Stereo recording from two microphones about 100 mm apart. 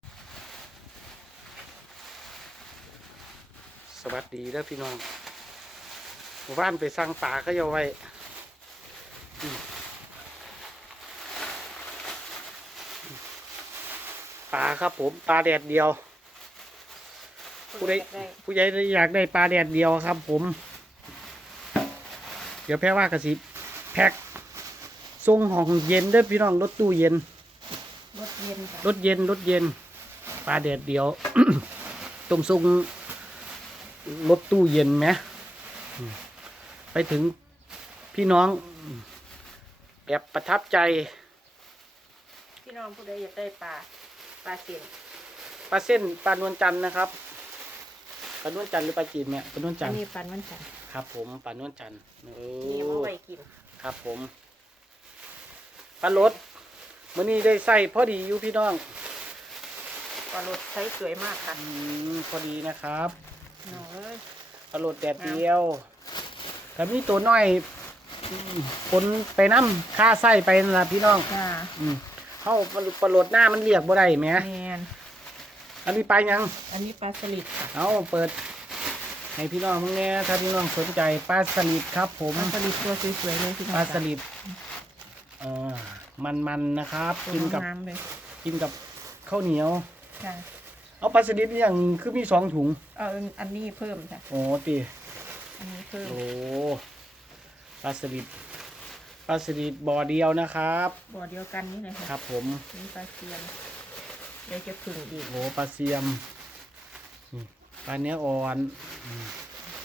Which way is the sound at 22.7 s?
10° right (ahead or behind).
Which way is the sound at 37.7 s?
5° right (ahead or behind).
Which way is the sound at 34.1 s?
5° right (ahead or behind).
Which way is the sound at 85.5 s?
20° right (ahead or behind).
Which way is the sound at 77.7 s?
15° right (ahead or behind).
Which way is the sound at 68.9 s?
10° right (ahead or behind).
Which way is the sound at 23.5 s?
25° right (ahead or behind).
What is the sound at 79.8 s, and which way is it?
Speech, 5° right (ahead or behind).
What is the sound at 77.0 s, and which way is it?
Speech, 90° right.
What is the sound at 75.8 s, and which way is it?
Speech, 15° right (ahead or behind).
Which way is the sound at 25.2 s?
20° right (ahead or behind).